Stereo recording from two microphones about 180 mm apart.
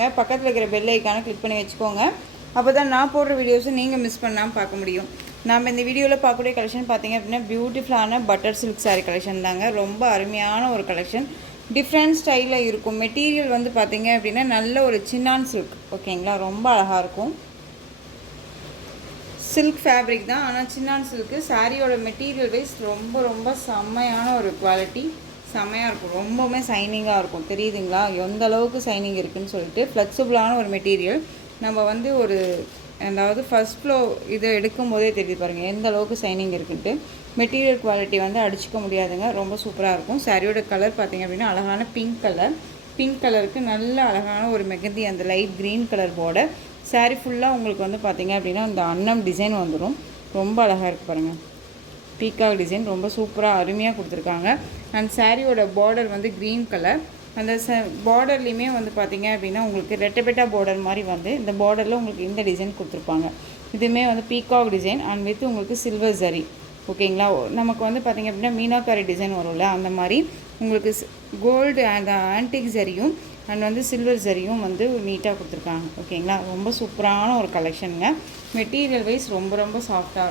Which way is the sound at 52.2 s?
35° right (ahead or behind).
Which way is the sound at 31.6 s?
65° right (ahead or behind).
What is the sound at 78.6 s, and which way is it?
A woman's voice, 65° right (ahead or behind).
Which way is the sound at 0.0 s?
35° right (ahead or behind).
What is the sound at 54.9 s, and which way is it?
A woman's voice, 70° right (ahead or behind).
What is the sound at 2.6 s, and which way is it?
A woman's voice, 15° right (ahead or behind).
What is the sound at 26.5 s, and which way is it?
A woman's voice, 50° right (ahead or behind).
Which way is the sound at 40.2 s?
55° right (ahead or behind).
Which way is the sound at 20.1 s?
65° right (ahead or behind).